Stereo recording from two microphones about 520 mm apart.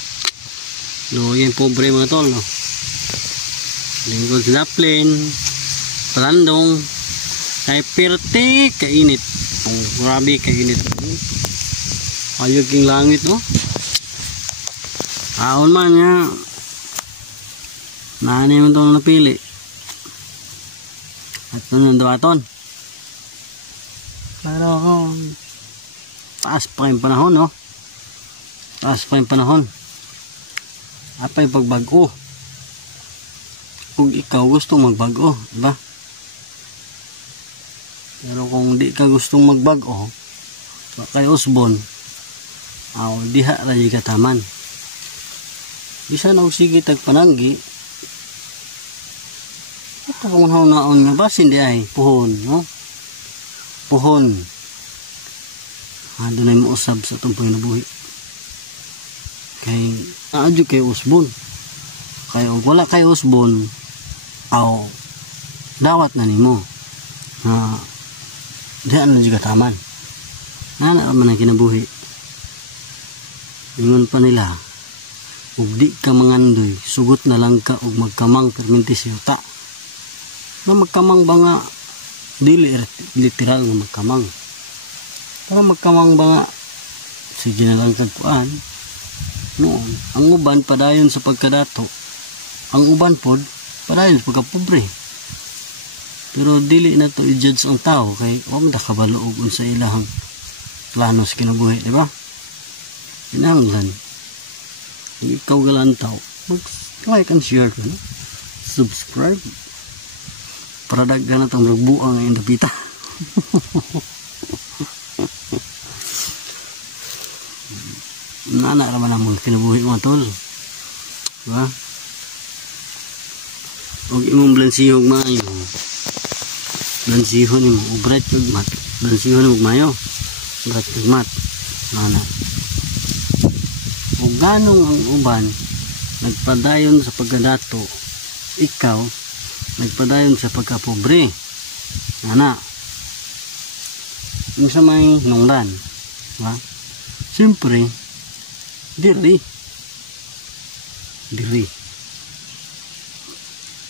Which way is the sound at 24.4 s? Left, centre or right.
Right.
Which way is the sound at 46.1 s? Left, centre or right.
Right.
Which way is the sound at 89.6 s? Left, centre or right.
Right.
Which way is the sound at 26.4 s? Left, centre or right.
Right.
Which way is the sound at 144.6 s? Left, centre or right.
Right.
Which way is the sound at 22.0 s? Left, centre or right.
Right.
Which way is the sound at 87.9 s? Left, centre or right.
Right.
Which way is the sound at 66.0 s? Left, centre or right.
Right.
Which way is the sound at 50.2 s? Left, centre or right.
Right.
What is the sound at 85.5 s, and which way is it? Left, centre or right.
Speech, right.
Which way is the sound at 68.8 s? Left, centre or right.
Right.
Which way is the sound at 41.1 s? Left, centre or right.
Right.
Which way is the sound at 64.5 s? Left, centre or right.
Right.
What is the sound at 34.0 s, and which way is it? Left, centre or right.
Speech, right.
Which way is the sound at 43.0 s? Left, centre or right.
Right.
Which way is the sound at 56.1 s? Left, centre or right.
Right.